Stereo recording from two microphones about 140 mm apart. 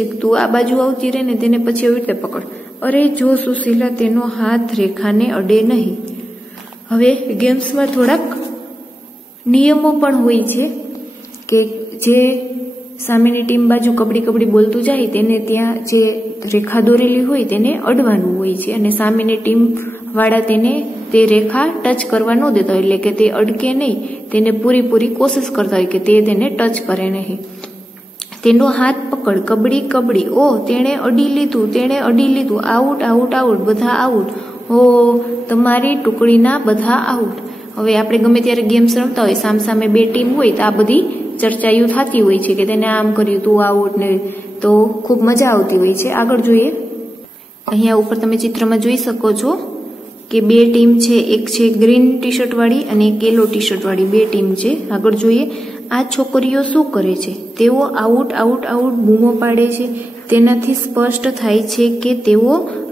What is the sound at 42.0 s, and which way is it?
A woman's voice, 10° left (ahead or behind).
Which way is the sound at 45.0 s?
20° left (ahead or behind).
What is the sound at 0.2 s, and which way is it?
Speech, 5° left (ahead or behind).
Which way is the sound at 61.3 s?
Centre (ahead or behind).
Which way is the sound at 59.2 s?
15° right (ahead or behind).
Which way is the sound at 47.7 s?
Centre (ahead or behind).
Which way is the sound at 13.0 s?
15° left (ahead or behind).